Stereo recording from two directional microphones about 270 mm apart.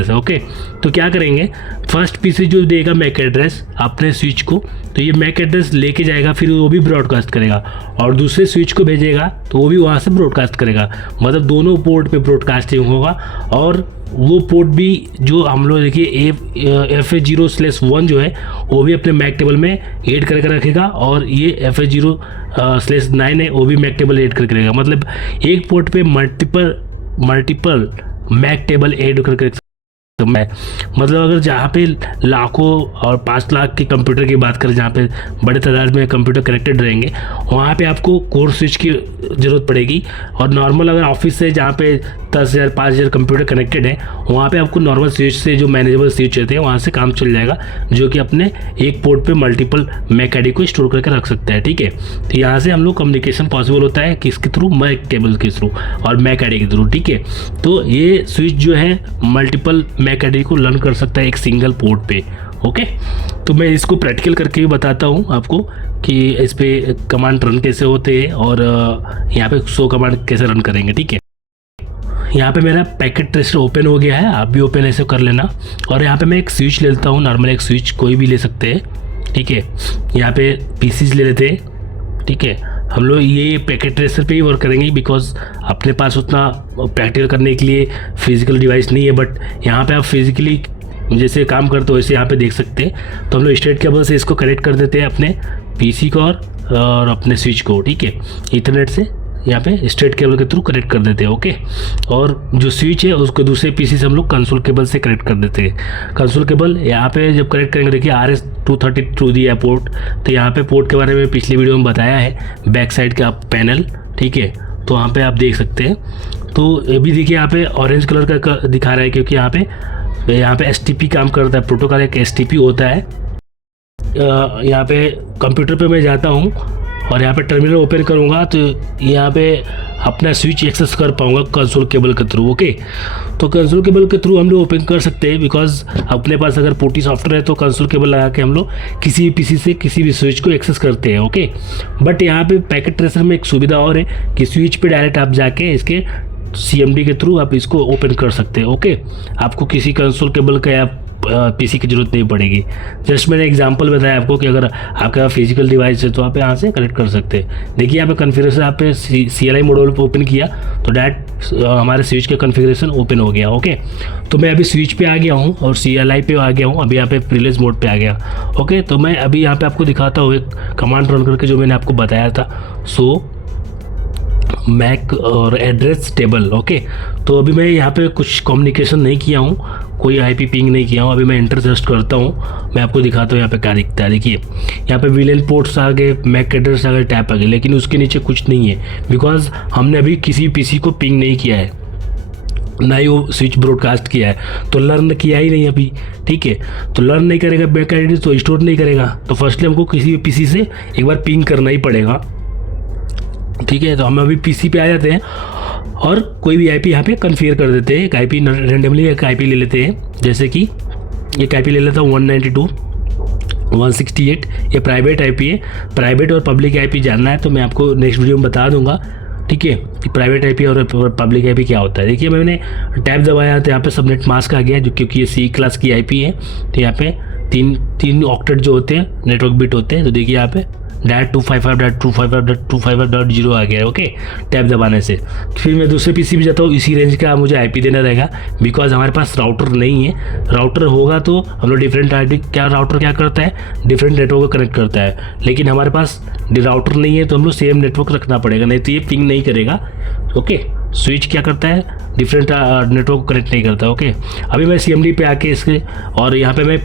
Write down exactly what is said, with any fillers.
Okay, तो क्या करेंगे, फर्स्ट पीसी जो देगा मैक एड्रेस अपने स्विच को, तो ये मैक एड्रेस लेके जाएगा, फिर वो भी ब्रॉडकास्ट करेगा और दूसरे स्विच को भेजेगा तो वो भी वहाँ से ब्रॉडकास्ट करेगा। मतलब दोनों पोर्ट पे ब्रॉडकास्टिंग होगा और वो पोर्ट भी जो हम लोग देखिए F A zero slash one जो है वो भी अपने मैक टेबल में ऐड करके रखेगा और ये F A zero slash nine है वो भी मैक टेबल ऐड करके रखेगा। मतलब एक पोर्ट पे multiple multiple Mac table add करके तो मैं मतलब अगर जहाँ पे लाखों और पाँच लाख के कंप्यूटर की बात करें, जहाँ पे बड़े तादाद में कंप्यूटर कनेक्टेड रहेंगे, वहाँ पे आपको कोर स्विच की ज़रूरत पड़ेगी। और नॉर्मल अगर ऑफिस से जहाँ पे दस हज़ार पाँच हज़ार कंप्यूटर कनेक्टेड है, वहाँ पे आपको नॉर्मल स्विच से जो मैनेजेबल स्विच होते हैं वहाँ से काम चल जाएगा, जो कि अपने एक पोर्ट पे मल्टीपल मैक आईडी को स्टोर करके रख सकता है। ठीक है, तो यहाँ से हम लोग कम्युनिकेशन पॉसिबल होता है किसके थ्रू, मैक केबल के थ्रू और मैक आईडी के थ्रू। ठीक है, तो ये स्विच जो है मल्टीपल मैक आईडी को लर्न कर सकता है एक सिंगल पोर्ट पे। ओके, तो मैं इसको प्रैक्टिकल करके भी बताता हूँ आपको कि इस पे कमांड रन कैसे होते हैं और यहाँ पे सो कमांड कैसे रन करेंगे। ठीक है, यहाँ पे मेरा पैकेट ट्रेसर ओपन हो गया है, आप भी ओपन ऐसे कर लेना। और यहाँ पे मैं एक स्विच लेता हूँ, नॉर्मल एक स्विच कोई भी ले सकते हैं। ठीक है, यहाँ पे पीसीज ले लेते हैं। ठीक है, हम लोग ये पैकेट ट्रेसर पे ही वर्क करेंगे बिकॉज अपने पास उतना प्रैक्टिकल करने के लिए फिजिकल डिवाइस नहीं है, बट यहाँ पे आप फिजिकली जैसे काम करते हो वैसे यहाँ पे देख सकते हैं। तो हम लोग स्ट्रेट केबल से इसको कनेक्ट कर देते हैं अपने पीसी को और, और अपने स्विच को। ठीक है, इथरनेट से यहाँ पे स्ट्रेट केबल के थ्रू कनेक्ट कर देते हैं। ओके, और जो स्विच है उसको दूसरे पीसी से हम लोग कंसोल केबल से कनेक्ट कर देते हैं। कंसोल केबल यहाँ पे जब कनेक्ट करेंगे, देखिए R S to thirty two दिया पोर्ट, तो यहाँ पे पोर्ट के बारे में पिछली वीडियो में बताया है, बैक साइड का पैनल। ठीक है, तो वहाँ पे आप देख सकते हैं। तो ये भी देखिए यहाँ पे ऑरेंज कलर का दिखा रहा है क्योंकि यहाँ पे यहाँ पे एस टी पी काम करता है, प्रोटोकॉल एक एस टी पी होता है। यहाँ पे कंप्यूटर पे मैं जाता हूँ और यहाँ पे टर्मिनल ओपन करूँगा तो यहाँ पे अपना स्विच एक्सेस कर पाऊँगा कंसोल केबल के थ्रू। ओके, तो कंसोल केबल के थ्रू हम लोग ओपन कर सकते हैं बिकॉज अपने पास अगर पोटी सॉफ्टवेयर है तो कंसोल केबल लगा के हम लोग किसी भी पीसी से किसी भी स्विच को एक्सेस करते हैं। ओके, बट यहाँ पे पैकेट ट्रेसर में एक सुविधा और है कि स्विच पे डायरेक्ट आप जाके इसके सीएमडी के थ्रू आप इसको ओपन कर सकते हैं। ओके, आपको किसी कंसोल केबल का या पीसी की जरूरत नहीं पड़ेगी। जस्ट मैंने एग्जांपल बताया आपको कि अगर आपका फिजिकल डिवाइस है तो आप यहाँ से कनेक्ट कर सकते हैं। देखिए यहाँ पे कॉन्फ़िगरेशन आप पे सी एल आई मॉड्यूल पे ओपन किया तो डायरेक्ट हमारे स्विच का कॉन्फ़िगरेशन ओपन हो गया। ओके, तो मैं अभी स्विच पे आ गया हूँ और सी एल आई पे आ गया हूँ, अभी यहाँ पे प्रीवियस मोड पे आ गया। ओके, तो मैं अभी यहाँ पे आपको दिखाता हूँ एक कमांड रन करके जो मैंने आपको बताया था, सो मैक और एड्रेस टेबल। ओके, तो अभी मैं यहाँ पे कुछ कम्युनिकेशन नहीं किया हूँ, कोई आईपी पिंग नहीं किया हूँ। अभी मैं एंटर जस्ट करता हूँ, मैं आपको दिखाता हूँ यहाँ पे क्या दिखता है। देखिए यहाँ पे विलेन पोर्ट्स आ गए, मैक एड्रेस आ गए, टैप आ गए, लेकिन उसके नीचे कुछ नहीं है बिकॉज हमने अभी किसी पीसी को पिंग नहीं किया है, ना ही वो स्विच ब्रॉडकास्ट किया है, तो लर्न किया ही नहीं अभी। ठीक है, तो लर्न नहीं करेगा बैक आईडी तो स्टोर नहीं करेगा, तो फर्स्टली हमको किसी भी पीसी से एक बार पिंग करना ही पड़ेगा। ठीक है, तो हम अभी पीसी पे आ जाते हैं और कोई भी आईपी यहाँ पे कन्फिगर कर देते हैं। एक आईपी रेंडमली एक आईपी ले लेते हैं, जैसे कि एक आईपी ले लेता हूँ one ninety two dot one sixty eight, ये प्राइवेट आईपी है। प्राइवेट और पब्लिक आईपी जानना है तो मैं आपको नेक्स्ट वीडियो में बता दूंगा। ठीक है, कि प्राइवेट आईपी और पब्लिक आईपी क्या होता है। देखिए मैंने टैब दबाया तो यहाँ पे सबनेट मास्क आ गया, जो क्योंकि ये सी क्लास की आईपी है, तो यहाँ पे तीन तीन ऑक्टेट जो होते हैं नेटवर्क बिट होते हैं। तो देखिए यहाँ पे that to five five dot to five five dot to five five dot zero आ गया है। ओके, टैब दबाने से फिर मैं दूसरे पीसी पे जाता हूँ, इसी रेंज का मुझे आईपी देना रहेगा बिकॉज हमारे पास राउटर नहीं है। राउटर होगा तो हम लोग डिफरेंट आईपी, क्या राउटर क्या करता है, डिफरेंट नेटवर्क को कनेक्ट करता है, लेकिन हमारे पास राउटर नहीं है तो हम लोग सेम नेटवर्क रखना पड़ेगा, नहीं तो ये पिंग नहीं करेगा। ओके, स्विच क्या करता है, डिफरेंट नेटवर्क को कनेक्ट नहीं करता। ओके, अभी मैं सी एम डी पे आके इसके और यहाँ पे मैं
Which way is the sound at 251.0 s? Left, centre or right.
Right.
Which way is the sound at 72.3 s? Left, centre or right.
Right.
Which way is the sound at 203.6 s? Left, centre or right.
Right.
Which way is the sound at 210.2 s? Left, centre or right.
Right.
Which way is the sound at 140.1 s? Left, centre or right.
Right.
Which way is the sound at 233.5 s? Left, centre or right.
Right.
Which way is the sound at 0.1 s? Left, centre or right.
Right.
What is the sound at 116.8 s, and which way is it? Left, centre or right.
Speech, right.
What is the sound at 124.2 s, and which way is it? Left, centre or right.
Speech, right.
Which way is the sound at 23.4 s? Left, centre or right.
Right.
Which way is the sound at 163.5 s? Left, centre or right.
Right.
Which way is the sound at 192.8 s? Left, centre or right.
Right.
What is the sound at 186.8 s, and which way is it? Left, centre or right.
A man's voice, right.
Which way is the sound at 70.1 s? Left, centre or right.
Right.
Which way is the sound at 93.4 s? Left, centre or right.
Right.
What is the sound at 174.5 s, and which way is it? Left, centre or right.
A man's voice, right.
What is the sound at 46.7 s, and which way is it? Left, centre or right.
Speech, right.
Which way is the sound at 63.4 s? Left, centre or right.
Right.